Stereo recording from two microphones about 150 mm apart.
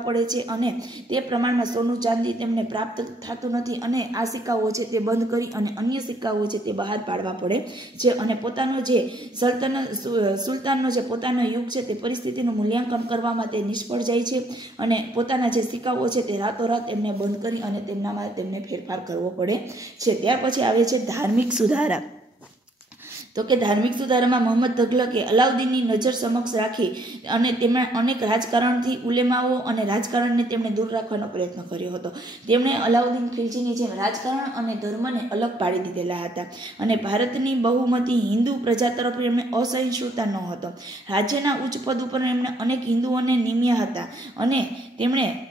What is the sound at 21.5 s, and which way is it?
A woman's voice, 5° right (ahead or behind).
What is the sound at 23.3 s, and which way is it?
A woman's voice, 30° right (ahead or behind).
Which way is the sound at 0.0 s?
25° right (ahead or behind).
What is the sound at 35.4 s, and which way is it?
A woman's voice, 35° right (ahead or behind).